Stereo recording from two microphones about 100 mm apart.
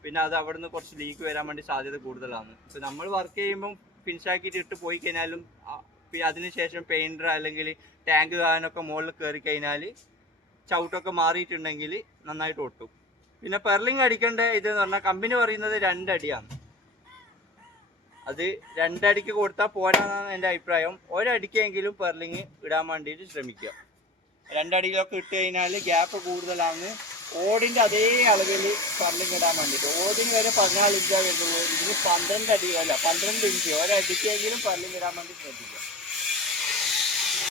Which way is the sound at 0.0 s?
25° right (ahead or behind).